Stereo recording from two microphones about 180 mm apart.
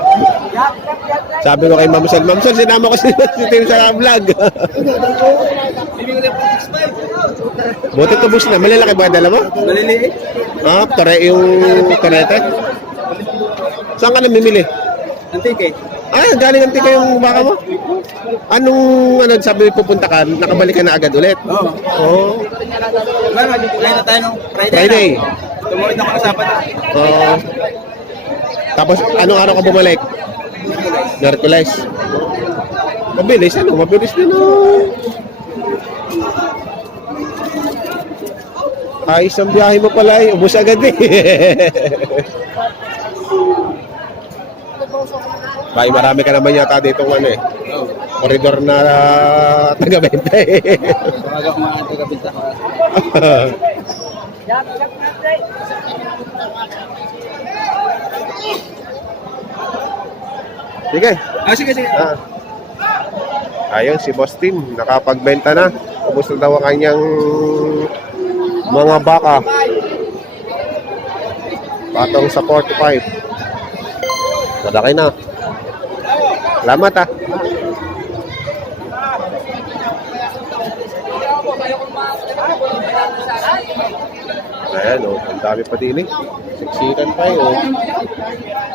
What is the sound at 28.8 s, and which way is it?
A man's voice, 45° left (ahead or behind).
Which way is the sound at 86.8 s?
30° left (ahead or behind).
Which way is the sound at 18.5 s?
45° left (ahead or behind).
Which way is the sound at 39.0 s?
35° left (ahead or behind).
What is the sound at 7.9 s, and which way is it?
Speech, 45° left (ahead or behind).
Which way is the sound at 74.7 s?
15° left (ahead or behind).